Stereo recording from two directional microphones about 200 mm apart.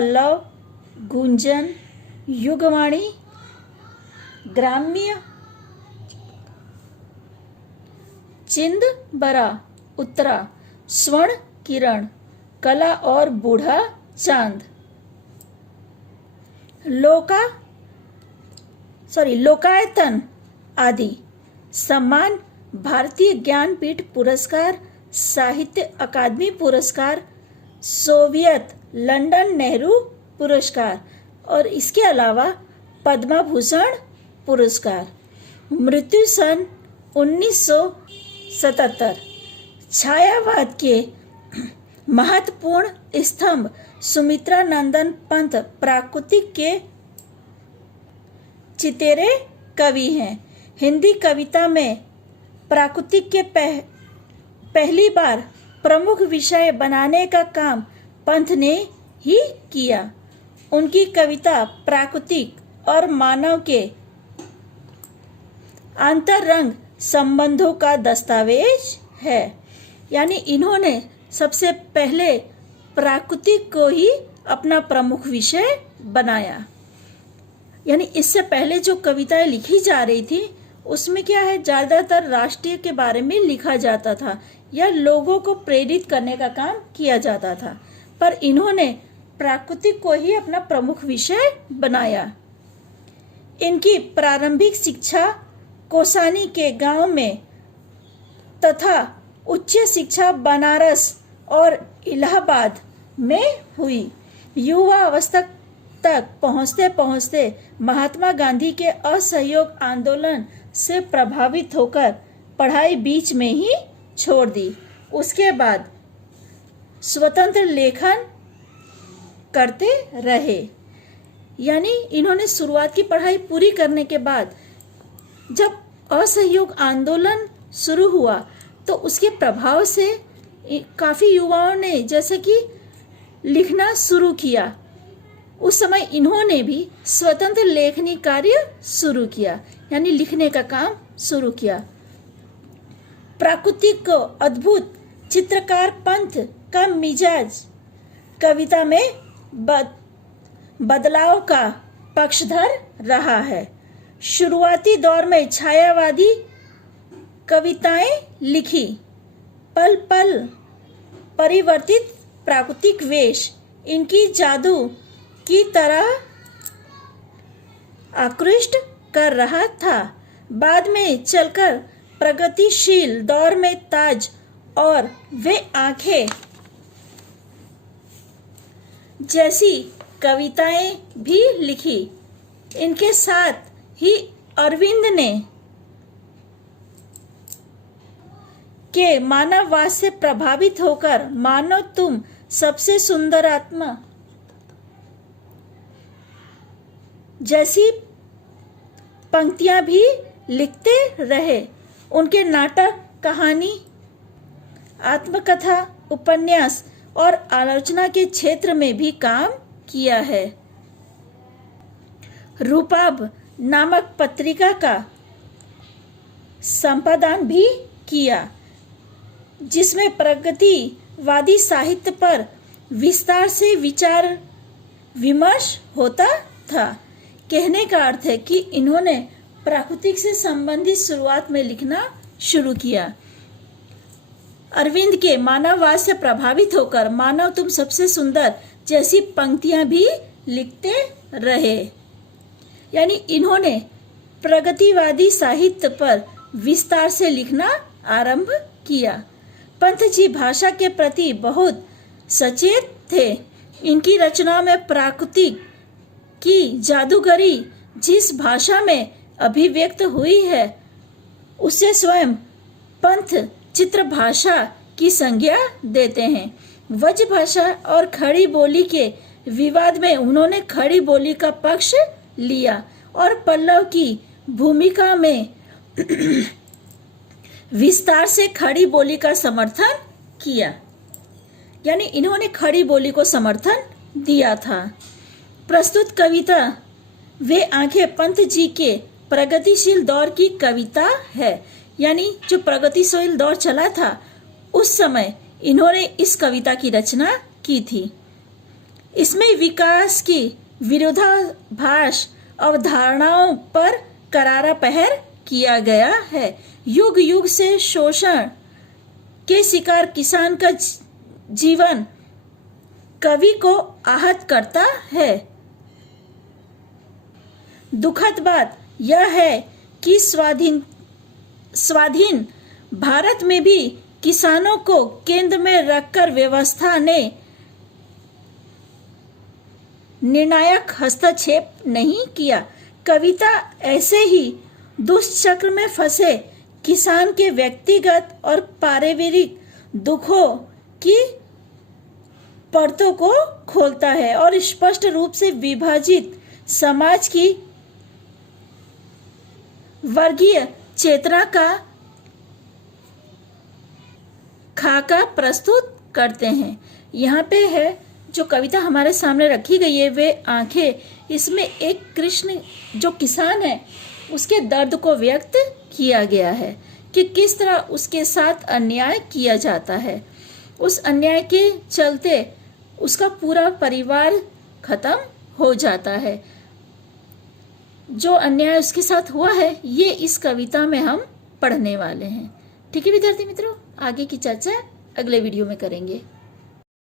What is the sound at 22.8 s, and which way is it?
A woman's voice, 45° left (ahead or behind).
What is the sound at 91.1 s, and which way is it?
A woman's voice, 45° left (ahead or behind).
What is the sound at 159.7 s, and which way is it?
A woman's voice, 45° left (ahead or behind).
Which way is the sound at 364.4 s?
45° left (ahead or behind).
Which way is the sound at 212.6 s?
50° left (ahead or behind).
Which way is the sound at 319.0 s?
50° left (ahead or behind).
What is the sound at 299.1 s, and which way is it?
A woman's voice, 60° left (ahead or behind).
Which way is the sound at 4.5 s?
40° left (ahead or behind).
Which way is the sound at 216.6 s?
45° left (ahead or behind).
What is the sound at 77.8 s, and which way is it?
A woman's voice, 50° left (ahead or behind).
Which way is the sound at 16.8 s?
45° left (ahead or behind).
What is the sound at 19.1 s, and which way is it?
A woman's voice, 45° left (ahead or behind).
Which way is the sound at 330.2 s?
50° left (ahead or behind).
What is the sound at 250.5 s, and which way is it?
A woman's voice, 45° left (ahead or behind).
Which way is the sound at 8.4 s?
40° left (ahead or behind).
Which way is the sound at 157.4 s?
45° left (ahead or behind).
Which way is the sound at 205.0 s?
45° left (ahead or behind).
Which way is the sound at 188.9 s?
45° left (ahead or behind).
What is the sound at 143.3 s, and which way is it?
A woman's voice, 45° left (ahead or behind).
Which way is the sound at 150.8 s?
45° left (ahead or behind).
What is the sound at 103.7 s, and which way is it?
A woman's voice, 45° left (ahead or behind).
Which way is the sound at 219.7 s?
40° left (ahead or behind).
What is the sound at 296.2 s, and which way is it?
A woman's voice, 50° left (ahead or behind).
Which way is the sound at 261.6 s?
40° left (ahead or behind).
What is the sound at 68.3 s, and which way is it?
A woman's voice, 45° left (ahead or behind).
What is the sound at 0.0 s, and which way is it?
A woman's voice, 40° left (ahead or behind).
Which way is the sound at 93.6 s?
45° left (ahead or behind).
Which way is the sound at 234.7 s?
50° left (ahead or behind).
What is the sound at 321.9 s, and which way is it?
A woman's voice, 55° left (ahead or behind).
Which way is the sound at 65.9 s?
45° left (ahead or behind).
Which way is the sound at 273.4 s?
50° left (ahead or behind).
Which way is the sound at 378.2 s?
50° left (ahead or behind).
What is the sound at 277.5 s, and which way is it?
A woman's voice, 45° left (ahead or behind).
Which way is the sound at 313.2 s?
50° left (ahead or behind).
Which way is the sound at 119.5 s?
45° left (ahead or behind).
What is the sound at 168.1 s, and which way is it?
A woman's voice, 45° left (ahead or behind).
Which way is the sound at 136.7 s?
50° left (ahead or behind).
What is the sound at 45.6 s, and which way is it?
A woman's voice, 45° left (ahead or behind).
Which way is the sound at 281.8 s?
50° left (ahead or behind).